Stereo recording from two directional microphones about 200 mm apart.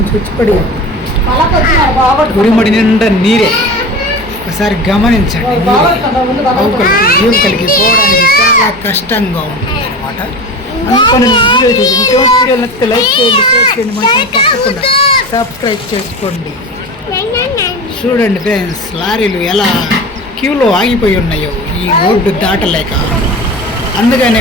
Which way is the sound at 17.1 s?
15° left (ahead or behind).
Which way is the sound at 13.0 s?
25° left (ahead or behind).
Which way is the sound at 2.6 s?
Centre (ahead or behind).